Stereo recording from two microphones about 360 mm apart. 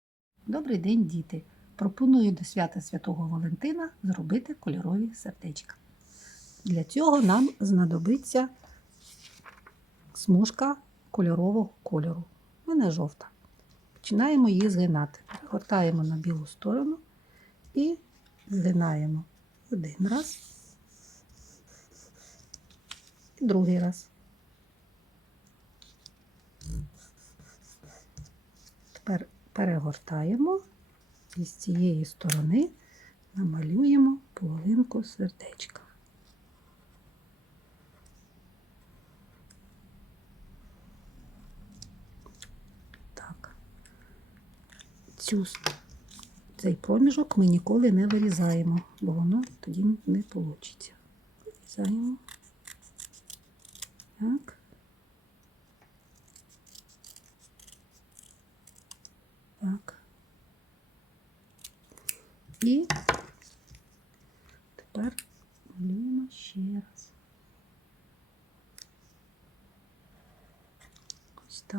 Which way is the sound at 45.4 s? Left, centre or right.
Centre.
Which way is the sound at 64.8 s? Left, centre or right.
Right.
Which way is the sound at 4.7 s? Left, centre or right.
Centre.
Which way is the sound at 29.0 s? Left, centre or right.
Centre.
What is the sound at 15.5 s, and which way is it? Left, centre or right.
Speech, centre.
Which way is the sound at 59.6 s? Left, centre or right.
Right.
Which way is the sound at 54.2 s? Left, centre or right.
Right.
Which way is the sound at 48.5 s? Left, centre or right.
Centre.